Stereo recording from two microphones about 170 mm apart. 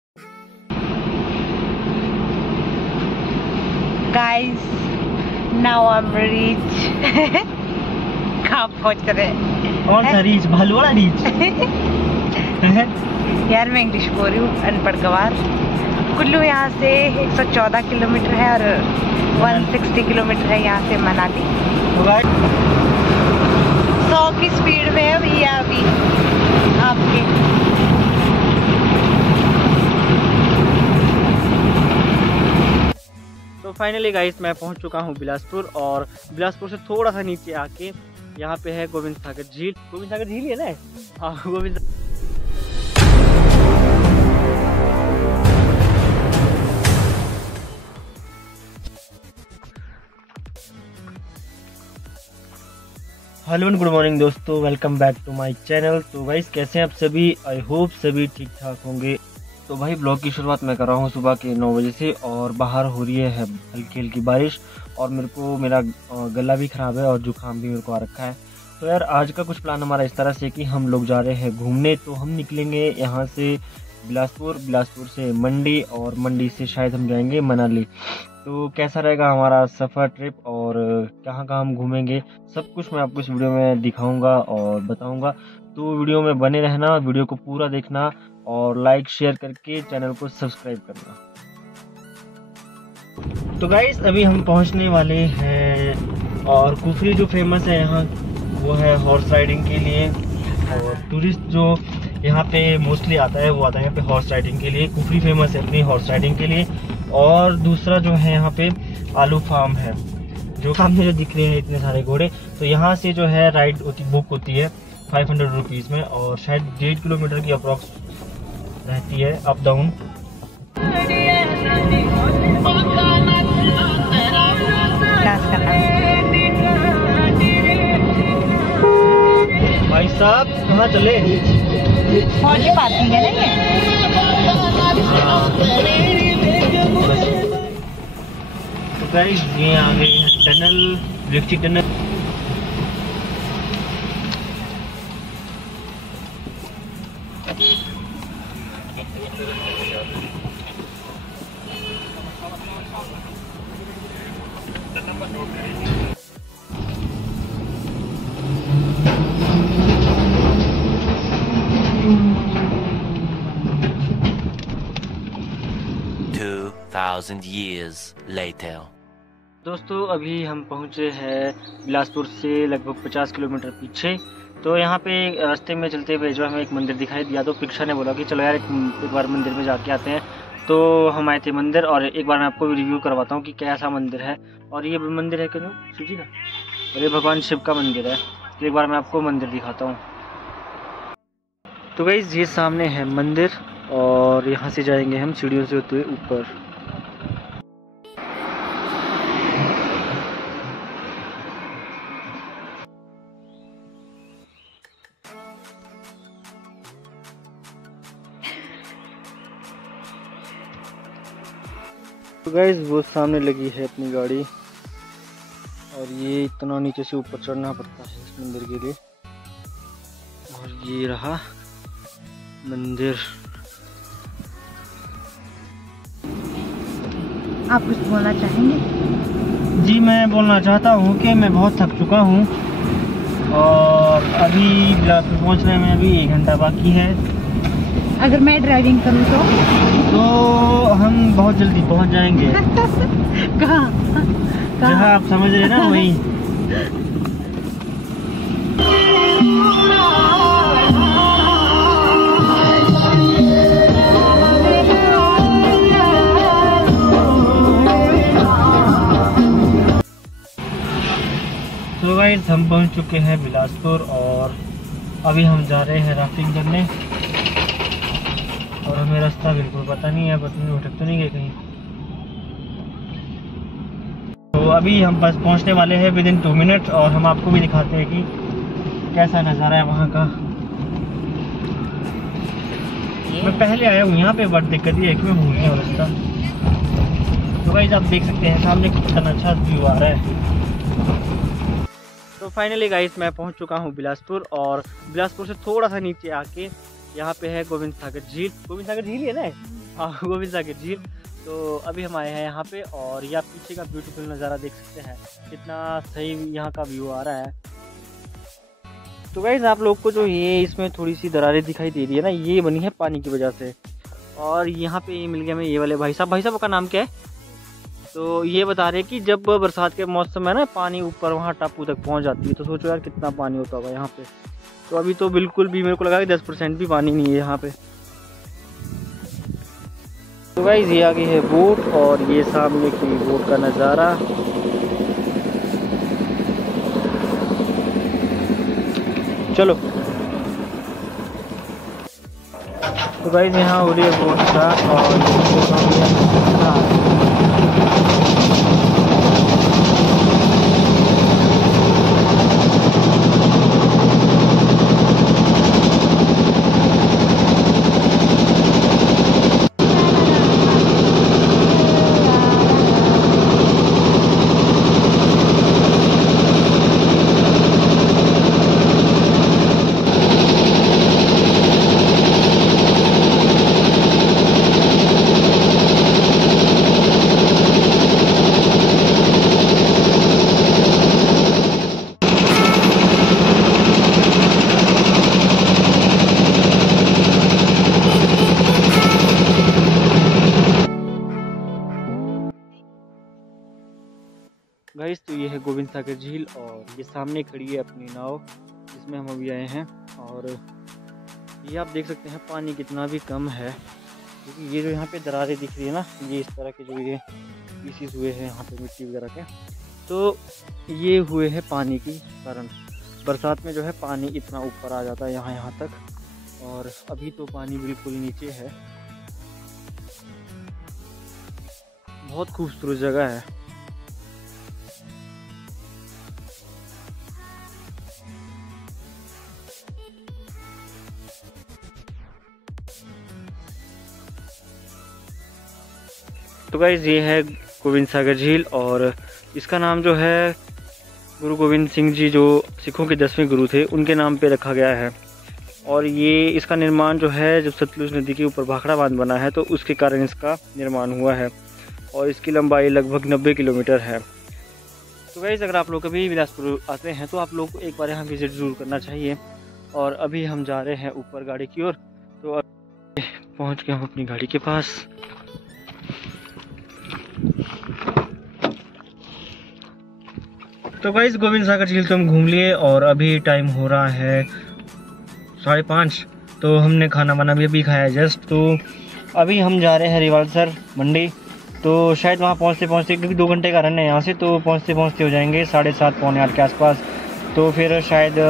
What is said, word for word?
Guys, now I'm rich. कहाँ पहुँच रहे? कौन सा रिच? भालू वाला रिच? यार मैं इंग्लिश बोल रही हूँ, अनपढ़ गवार। कुल्लू यहाँ से एक सौ चौदह किलोमीटर है और एक सौ साठ किलोमीटर है यहाँ से मनाली। सौ की स्पीड में है भैया अभी आपके। तो फाइनली गाइस मैं पहुंच चुका हूं बिलासपुर, और बिलासपुर से थोड़ा सा नीचे आके यहाँ पे है गोविंद सागर झील। गोविंद सागर झील है ना? हाँ Govind. Hello and good morning दोस्तों, welcome back to my channel. तो गाइस कैसे हैं आप सभी? आई होप सभी ठीक ठाक होंगे। तो भाई ब्लॉग की शुरुआत मैं कर रहा हूँ सुबह के नौ बजे से, और बाहर हो रही है हल्की हल्की बारिश, और मेरे को मेरा गला भी ख़राब है और जुकाम भी मेरे को आ रखा है। तो यार आज का कुछ प्लान हमारा इस तरह से कि हम लोग जा रहे हैं घूमने। तो हम निकलेंगे यहाँ से बिलासपुर, बिलासपुर से मंडी, और मंडी से शायद हम जाएंगे मनाली। तो कैसा रहेगा हमारा सफ़र ट्रिप और कहाँ कहाँ हम घूमेंगे, सब कुछ मैं आपको इस वीडियो में दिखाऊंगा और बताऊंगा। तो वीडियो में बने रहना, वीडियो को पूरा देखना और लाइक शेयर करके चैनल को सब्सक्राइब करना। तो गाइस अभी हम पहुंचने वाले हैं, और कुफरी जो फेमस है यहाँ वो है हॉर्स राइडिंग के लिए, और टूरिस्ट जो यहाँ पे मोस्टली आता है वो आता है यहाँ पे हॉर्स राइडिंग के लिए। कुफरी फेमस है अपनी हॉर्स राइडिंग के लिए। और दूसरा जो है यहाँ पे आलू फार्म है, जो सामने जो दिख रहे हैं इतने सारे घोड़े। तो यहाँ से जो है राइड होती बुक होती है फाइव हंड्रेड रुपीज़ में, और शायद डेढ़ किलोमीटर की अप्रॉक्स रहती है अप डाउन। भाई साहब कहाँ चले? फौजी पार्किंग है ना ये? तो गाइस ये आ गई tunnel, विक्टी tunnel. two thousand years later. दोस्तों अभी हम पहुंचे हैं बिलासपुर से लगभग पचास किलोमीटर पीछे। तो यहाँ पे रास्ते में चलते हुए जो हमें एक मंदिर दिखाई दिया, तो पिक्चर ने बोला कि चलो यार एक, एक बार मंदिर में जाके आते हैं। तो हम आए थे मंदिर, और एक बार मैं आपको रिव्यू करवाता हूँ कि कैसा मंदिर है। और ये मंदिर है क्यों शिव जी का, और ये भगवान शिव का मंदिर है। तो एक बार मैं आपको मंदिर दिखाता हूँ। तो गाइस ये सामने है मंदिर, और यहाँ से जाएंगे हम सीढ़ियों से होते हुए ऊपर। तो गाइस वो सामने लगी है अपनी गाड़ी, और ये इतना नीचे से ऊपर चढ़ना पड़ता है इस मंदिर के लिए। और ये रहा मंदिर। आप कुछ बोलना चाहेंगे? जी मैं बोलना चाहता हूँ कि मैं बहुत थक चुका हूँ, और अभी बिलासपुर पहुँचने में अभी एक घंटा बाकी है। अगर मैं ड्राइविंग करूँ तो तो हम बहुत जल्दी पहुँच जाएंगे। कहाँ? जहाँ आप समझ रहे ना वही। तो गाइस हम पहुंच चुके हैं बिलासपुर और अभी हम जा रहे हैं राफ्टिंग करने और हमें रास्ता बिल्कुल पता नहीं है, पता नहीं भटक तो नहीं गए कहीं। तो अभी हम बस पहुंचने वाले हैं विद इन टू मिनट और हम आपको भी दिखाते हैं कि कैसा नज़ारा है वहाँ का। मैं पहले आया हूँ यहाँ पे, बट दिक्कत ये है कि मैं भूल गया रास्ता। तो गाइस आप देख सकते हैं सामने कितना अच्छा व्यू आ रहा है। तो फाइनली गाइस मैं पहुँच चुका हूँ बिलासपुर और बिलासपुर से थोड़ा सा नीचे आके यहाँ पे है गोविंद सागर झील। गोविंद सागर झील है ना? हाँ गोविंद सागर झील। तो अभी हम आए हैं यहाँ पे और यह पीछे का ब्यूटीफुल नज़ारा देख सकते हैं, कितना सही यहाँ का व्यू आ रहा है। तो गाइस आप लोग को जो ये इसमें थोड़ी सी दरारें दिखाई दे रही है ना, ये बनी है पानी की वजह से। और यहाँ पे ये मिल गया मैं ये वाले भाई साहब। भाई साहब का नाम क्या है? तो ये बता रहे कि जब बरसात के मौसम है ना, पानी ऊपर वहाँ टापू तक पहुँच जाती है। तो सोचो यार कितना पानी होता होगा यहाँ पे। तो अभी तो बिल्कुल भी मेरे को लगा कि दस परसेंट भी पानी नहीं है यहाँ पे। तो गाइस ये आगे है बोट और ये सामने की बोट का नज़ारा। चलो तो गाइस यहाँ हो रही है बोट का और गाइस तो ये है गोविंद सागर झील और ये सामने खड़ी है अपनी नाव जिसमें हम अभी आए हैं। और ये आप देख सकते हैं पानी कितना भी कम है, क्योंकि ये जो यहाँ पे दरारें दिख रही है ना, ये इस तरह के जो ये पीसीस हुए हैं यहाँ पे मिट्टी वगैरह के, तो ये हुए हैं पानी के कारण। बरसात में जो है पानी इतना ऊपर आ जाता है यहाँ यहाँ तक और अभी तो पानी बिल्कुल नीचे है। बहुत खूबसूरत जगह है। तो गाइस ये है गोविंद सागर झील और इसका नाम जो है गुरु गोविंद सिंह जी जो सिखों के दसवें गुरु थे उनके नाम पे रखा गया है। और ये इसका निर्माण जो है जब सतलुज नदी के ऊपर भाखड़ा बांध बना है तो उसके कारण इसका निर्माण हुआ है और इसकी लंबाई लगभग नब्बे किलोमीटर है। तो गाइस अगर आप लोग कभी बिलासपुर आते हैं तो आप लोग को एक बार यहाँ विज़िट ज़रूर करना चाहिए। और अभी हम जा रहे हैं ऊपर गाड़ी की ओर। तो अब पहुँच गए हम अपनी गाड़ी के पास। तो गाइस गोविंद सागर झील तो हम घूम लिए और अभी टाइम हो रहा है साढ़े पाँच। तो हमने खाना वाना भी अभी खाया जस्ट। तो अभी हम जा रहे हैं रिवालसर मंडी। तो शायद वहाँ पहुँचते पहुँचते, क्योंकि दो घंटे का रन है यहाँ से, तो पहुँचते पहुँचते हो जाएंगे साढ़े सात पौने आठ के आसपास। तो फिर शायद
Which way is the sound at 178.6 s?
25° right (ahead or behind).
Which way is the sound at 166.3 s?
Centre (ahead or behind).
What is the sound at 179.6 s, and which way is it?
A man's voice, centre (ahead or behind).